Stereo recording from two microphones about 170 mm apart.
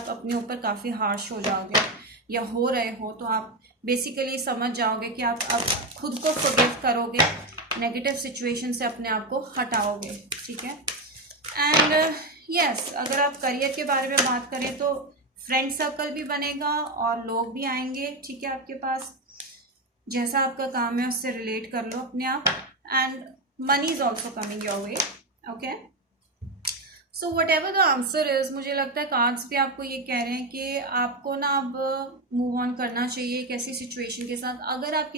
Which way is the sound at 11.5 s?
65° right (ahead or behind).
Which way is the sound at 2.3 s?
65° right (ahead or behind).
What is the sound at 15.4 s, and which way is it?
A woman's voice, 60° right (ahead or behind).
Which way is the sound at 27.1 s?
65° right (ahead or behind).